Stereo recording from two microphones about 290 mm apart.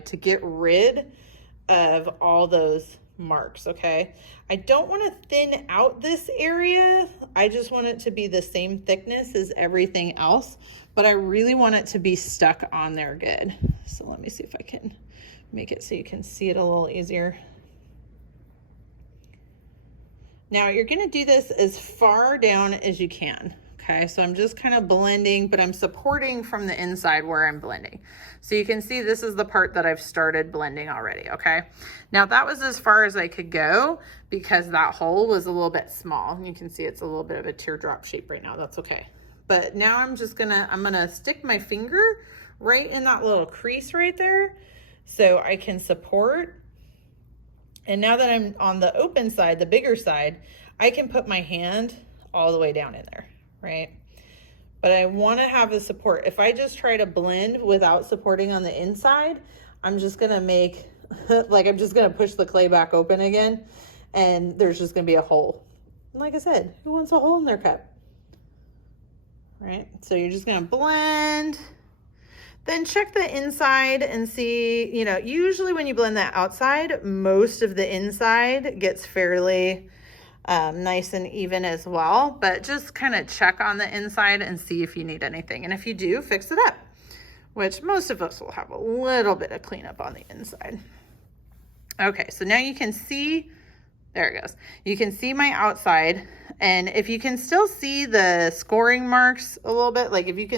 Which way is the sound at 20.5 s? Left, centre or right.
Right.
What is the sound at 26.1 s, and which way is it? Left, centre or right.
A woman's voice, centre.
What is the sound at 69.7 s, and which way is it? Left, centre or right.
A woman's voice, right.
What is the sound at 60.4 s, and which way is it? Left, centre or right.
A woman's voice, right.